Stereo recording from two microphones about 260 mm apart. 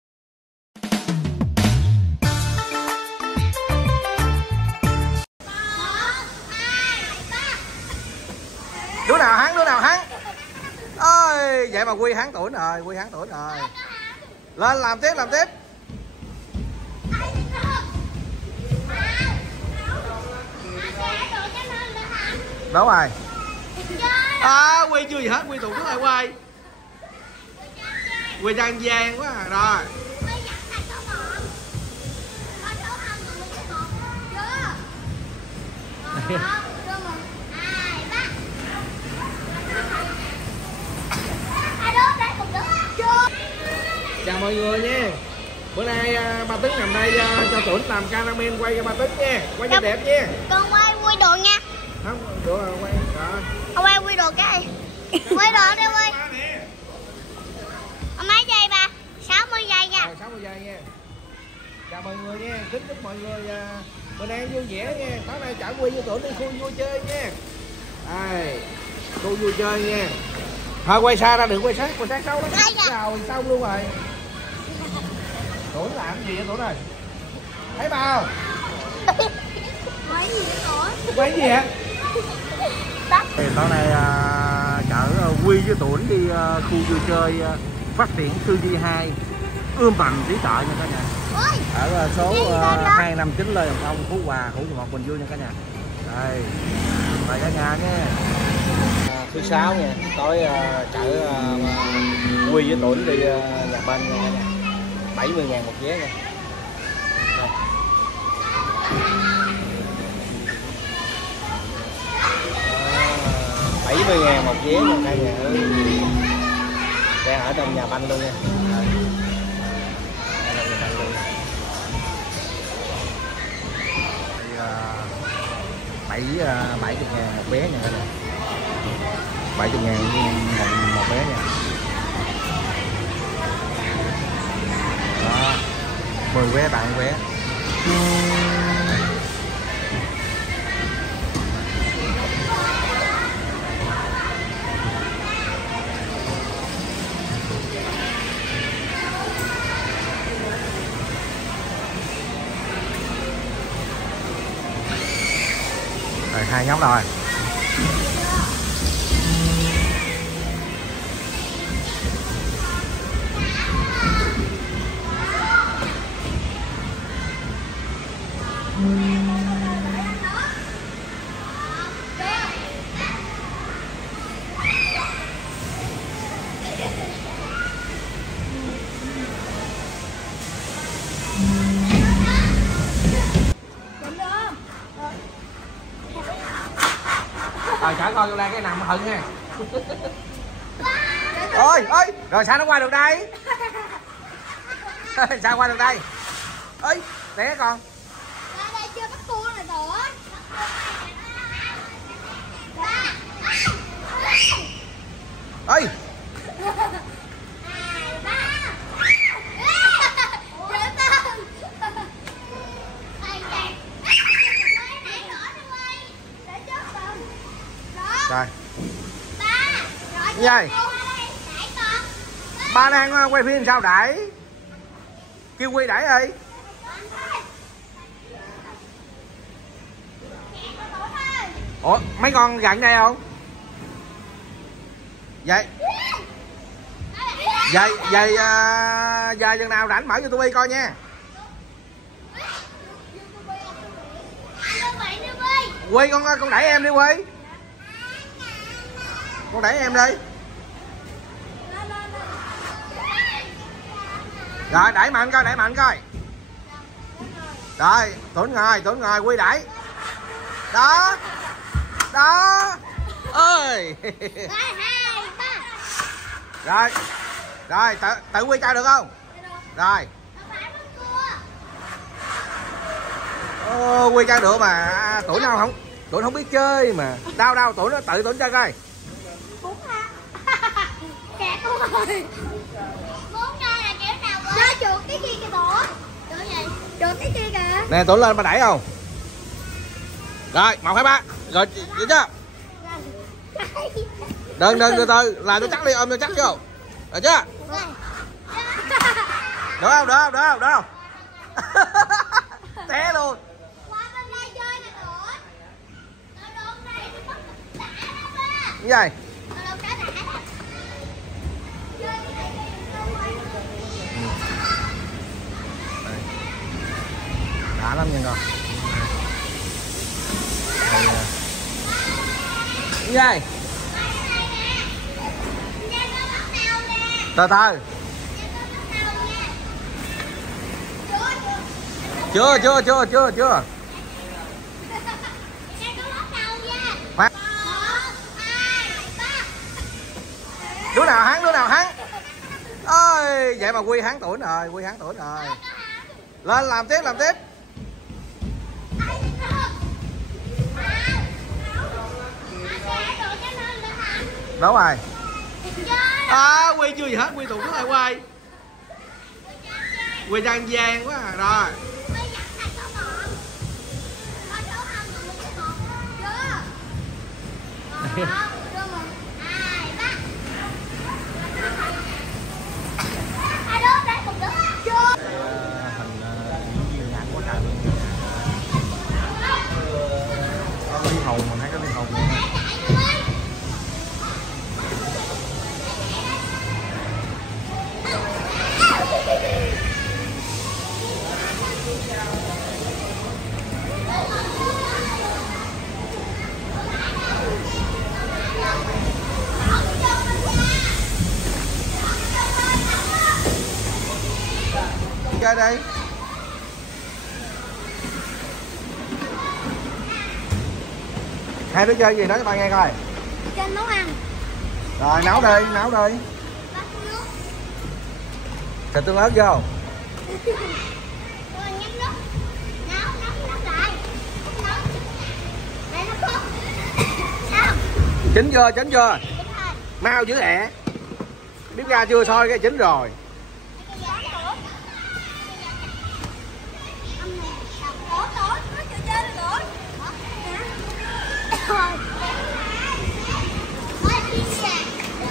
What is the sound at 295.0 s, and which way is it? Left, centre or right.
Speech, centre.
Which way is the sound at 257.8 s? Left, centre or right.
Centre.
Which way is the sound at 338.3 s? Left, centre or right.
Centre.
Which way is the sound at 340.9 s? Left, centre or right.
Centre.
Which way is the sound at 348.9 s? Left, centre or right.
Centre.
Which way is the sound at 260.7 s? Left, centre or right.
Centre.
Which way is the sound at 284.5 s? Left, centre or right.
Left.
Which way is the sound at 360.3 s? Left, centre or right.
Centre.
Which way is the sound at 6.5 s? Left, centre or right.
Centre.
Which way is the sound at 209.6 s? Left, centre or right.
Left.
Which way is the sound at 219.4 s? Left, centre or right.
Centre.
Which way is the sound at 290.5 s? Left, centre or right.
Centre.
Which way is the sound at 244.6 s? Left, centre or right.
Centre.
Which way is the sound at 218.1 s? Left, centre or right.
Centre.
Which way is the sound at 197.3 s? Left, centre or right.
Centre.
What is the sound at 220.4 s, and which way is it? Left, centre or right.
A child's voice, centre.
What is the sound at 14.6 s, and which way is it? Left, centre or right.
A man's voice, centre.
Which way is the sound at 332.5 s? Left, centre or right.
Centre.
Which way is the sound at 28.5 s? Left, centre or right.
Centre.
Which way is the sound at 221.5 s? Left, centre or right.
Centre.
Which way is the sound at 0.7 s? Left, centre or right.
Centre.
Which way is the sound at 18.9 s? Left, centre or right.
Centre.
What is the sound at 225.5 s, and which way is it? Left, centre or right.
Speech, centre.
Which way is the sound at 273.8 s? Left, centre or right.
Centre.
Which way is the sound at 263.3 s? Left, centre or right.
Centre.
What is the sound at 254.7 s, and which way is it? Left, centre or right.
A child's voice, centre.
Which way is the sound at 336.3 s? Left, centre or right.
Centre.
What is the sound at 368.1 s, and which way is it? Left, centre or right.
Speech, centre.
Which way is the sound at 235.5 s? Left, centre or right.
Centre.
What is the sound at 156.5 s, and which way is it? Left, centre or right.
Vehicle, centre.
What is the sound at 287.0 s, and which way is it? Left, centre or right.
A woman's voice, left.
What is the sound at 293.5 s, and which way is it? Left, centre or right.
Children playing, centre.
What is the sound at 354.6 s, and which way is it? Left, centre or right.
A child's voice, centre.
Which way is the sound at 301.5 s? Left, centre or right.
Centre.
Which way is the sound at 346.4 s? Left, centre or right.
Centre.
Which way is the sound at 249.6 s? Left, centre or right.
Centre.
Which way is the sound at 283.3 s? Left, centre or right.
Centre.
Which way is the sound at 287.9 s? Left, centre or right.
Centre.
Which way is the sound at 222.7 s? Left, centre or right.
Centre.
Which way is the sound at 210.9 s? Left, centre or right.
Left.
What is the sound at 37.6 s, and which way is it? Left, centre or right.
Children playing, centre.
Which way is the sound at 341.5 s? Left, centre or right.
Centre.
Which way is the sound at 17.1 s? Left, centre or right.
Centre.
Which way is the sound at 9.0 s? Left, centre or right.
Centre.